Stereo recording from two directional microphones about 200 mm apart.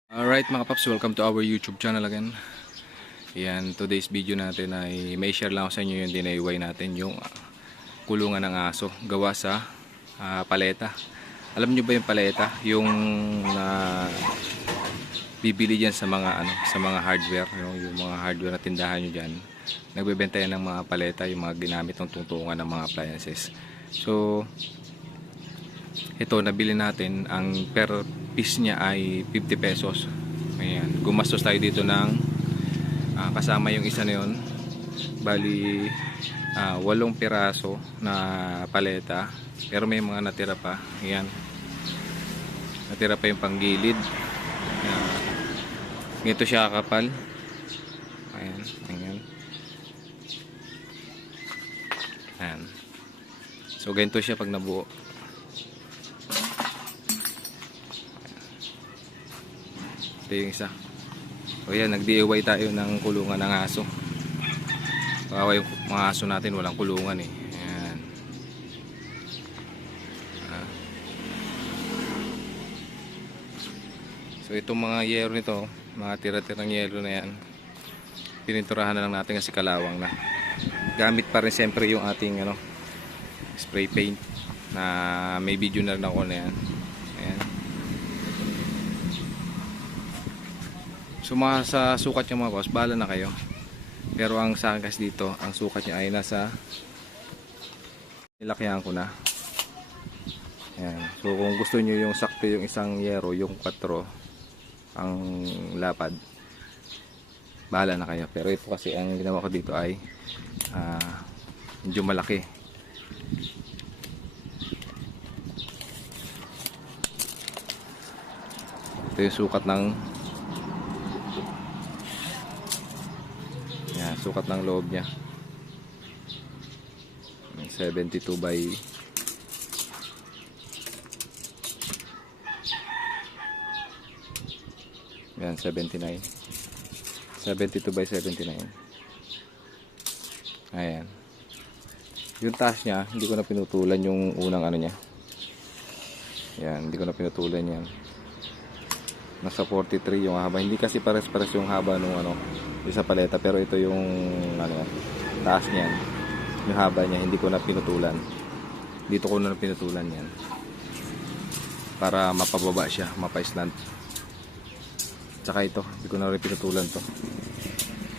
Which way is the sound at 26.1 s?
5° right (ahead or behind).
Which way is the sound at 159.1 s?
10° left (ahead or behind).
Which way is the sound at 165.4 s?
15° left (ahead or behind).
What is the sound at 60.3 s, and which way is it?
Speech, 10° right (ahead or behind).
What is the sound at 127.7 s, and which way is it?
Speech, 5° left (ahead or behind).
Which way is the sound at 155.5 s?
10° left (ahead or behind).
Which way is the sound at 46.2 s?
Centre (ahead or behind).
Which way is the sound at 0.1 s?
Centre (ahead or behind).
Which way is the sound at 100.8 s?
10° left (ahead or behind).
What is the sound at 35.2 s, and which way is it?
Speech, 10° right (ahead or behind).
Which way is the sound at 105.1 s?
10° left (ahead or behind).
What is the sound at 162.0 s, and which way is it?
Speech, 5° left (ahead or behind).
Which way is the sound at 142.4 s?
15° left (ahead or behind).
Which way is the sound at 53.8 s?
5° right (ahead or behind).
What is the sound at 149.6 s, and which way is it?
Speech, 5° left (ahead or behind).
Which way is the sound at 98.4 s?
5° left (ahead or behind).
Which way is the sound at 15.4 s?
Centre (ahead or behind).